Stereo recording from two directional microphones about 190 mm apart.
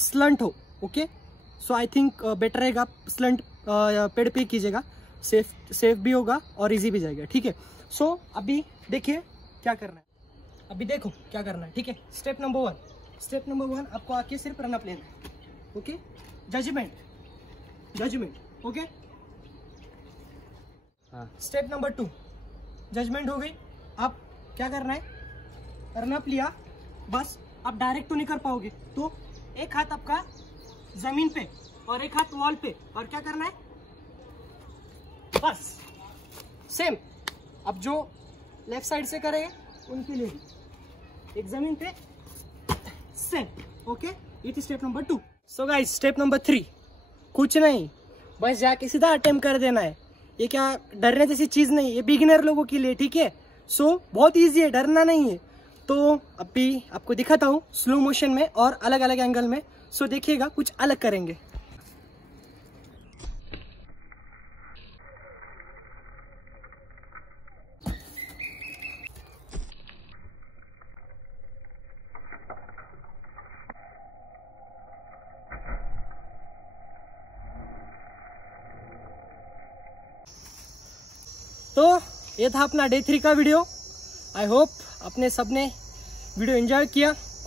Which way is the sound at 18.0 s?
15° left (ahead or behind).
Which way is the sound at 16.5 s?
Centre (ahead or behind).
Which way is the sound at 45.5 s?
Centre (ahead or behind).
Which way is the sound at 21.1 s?
Centre (ahead or behind).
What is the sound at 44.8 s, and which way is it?
A woman's voice, 15° left (ahead or behind).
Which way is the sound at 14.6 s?
15° left (ahead or behind).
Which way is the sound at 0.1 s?
Centre (ahead or behind).